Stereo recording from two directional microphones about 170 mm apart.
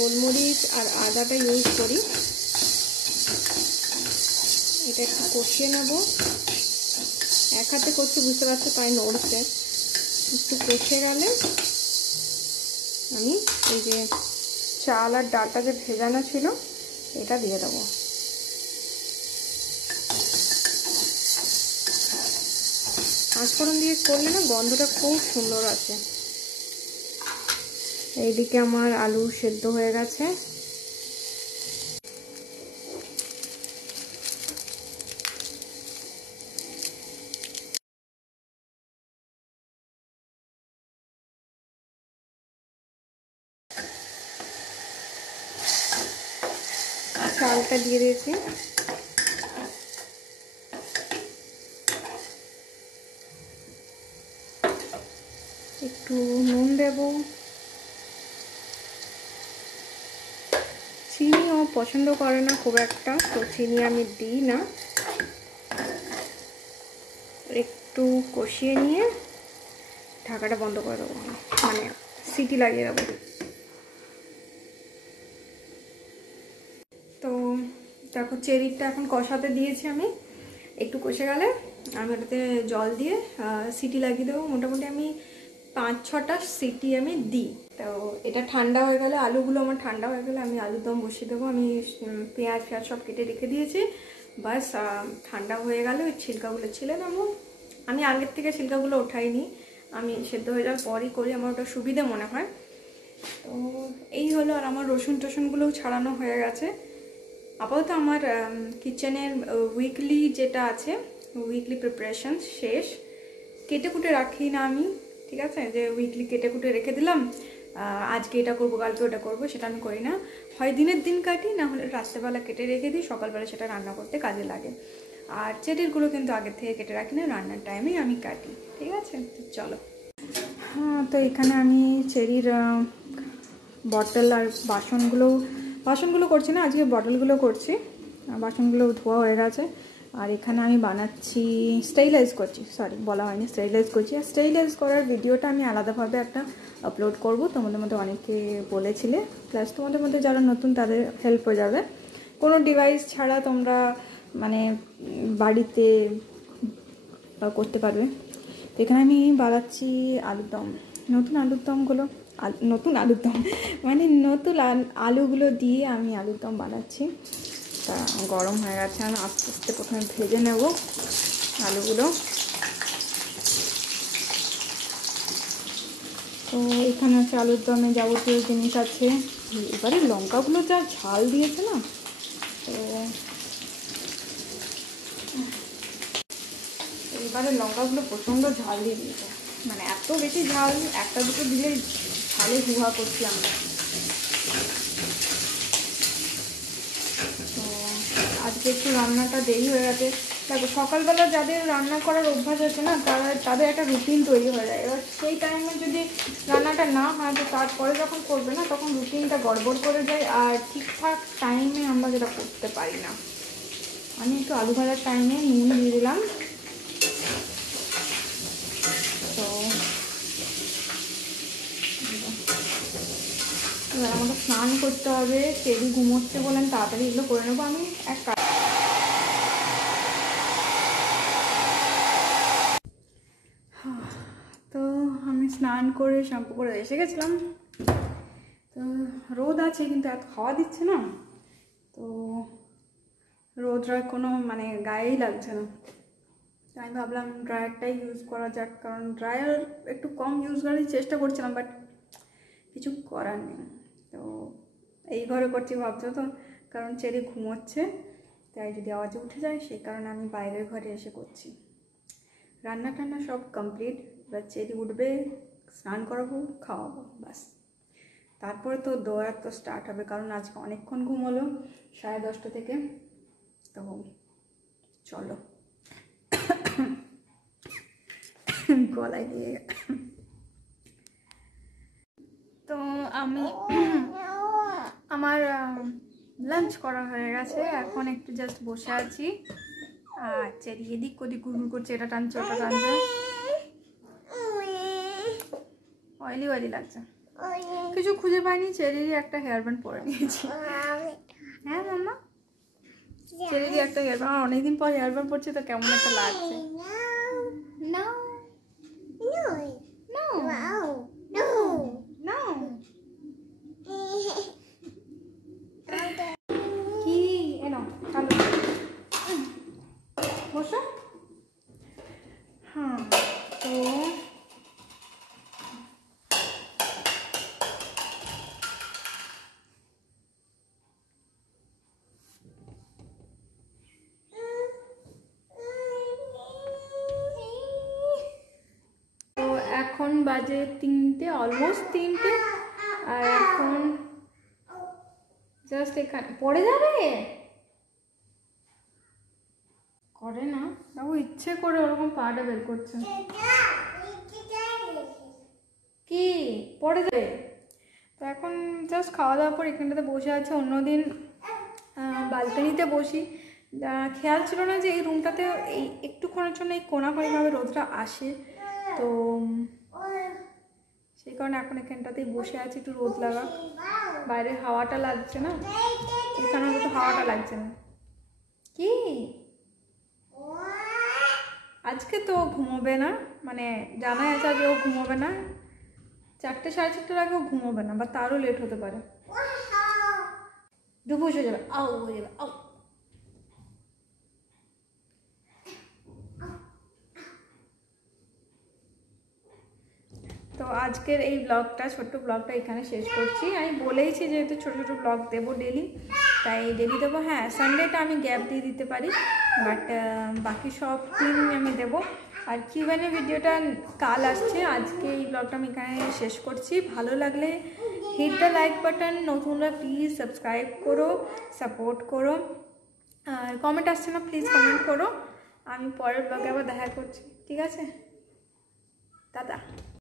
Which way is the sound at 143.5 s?
15° left (ahead or behind).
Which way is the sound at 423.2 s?
Centre (ahead or behind).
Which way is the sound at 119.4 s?
Centre (ahead or behind).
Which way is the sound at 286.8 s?
10° right (ahead or behind).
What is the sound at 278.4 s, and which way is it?
Speech, 15° right (ahead or behind).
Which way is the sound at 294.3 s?
15° right (ahead or behind).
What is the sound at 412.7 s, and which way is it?
A woman's voice, 5° left (ahead or behind).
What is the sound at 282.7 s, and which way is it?
A child's voice, 5° right (ahead or behind).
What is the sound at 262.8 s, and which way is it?
A woman's voice, 10° right (ahead or behind).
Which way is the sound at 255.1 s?
10° right (ahead or behind).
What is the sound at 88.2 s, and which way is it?
A woman's voice, 30° right (ahead or behind).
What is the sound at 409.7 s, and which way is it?
A woman's voice, 5° right (ahead or behind).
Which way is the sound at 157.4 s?
30° left (ahead or behind).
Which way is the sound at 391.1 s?
15° right (ahead or behind).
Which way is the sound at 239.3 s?
15° right (ahead or behind).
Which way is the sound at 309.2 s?
5° left (ahead or behind).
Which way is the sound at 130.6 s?
20° left (ahead or behind).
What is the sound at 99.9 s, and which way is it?
A woman's voice, 10° right (ahead or behind).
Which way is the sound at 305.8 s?
30° left (ahead or behind).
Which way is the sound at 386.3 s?
5° right (ahead or behind).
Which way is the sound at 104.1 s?
Centre (ahead or behind).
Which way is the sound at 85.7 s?
5° right (ahead or behind).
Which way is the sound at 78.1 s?
20° right (ahead or behind).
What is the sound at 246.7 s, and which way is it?
A woman's voice, 15° right (ahead or behind).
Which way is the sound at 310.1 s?
30° right (ahead or behind).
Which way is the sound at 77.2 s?
Centre (ahead or behind).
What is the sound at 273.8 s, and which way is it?
A woman's voice, 10° right (ahead or behind).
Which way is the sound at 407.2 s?
Centre (ahead or behind).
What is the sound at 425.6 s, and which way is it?
A woman's voice, 5° right (ahead or behind).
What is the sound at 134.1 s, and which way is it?
Speech, 20° left (ahead or behind).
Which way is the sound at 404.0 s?
Centre (ahead or behind).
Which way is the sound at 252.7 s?
15° right (ahead or behind).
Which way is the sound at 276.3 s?
10° right (ahead or behind).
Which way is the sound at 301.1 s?
5° right (ahead or behind).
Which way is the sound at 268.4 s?
5° right (ahead or behind).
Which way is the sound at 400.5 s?
5° right (ahead or behind).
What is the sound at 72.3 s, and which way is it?
Speech, 15° left (ahead or behind).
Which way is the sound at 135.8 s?
30° left (ahead or behind).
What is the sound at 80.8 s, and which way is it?
A woman's voice, 10° right (ahead or behind).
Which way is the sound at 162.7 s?
30° left (ahead or behind).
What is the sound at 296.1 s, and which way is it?
A child's voice, 15° right (ahead or behind).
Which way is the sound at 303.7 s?
20° right (ahead or behind).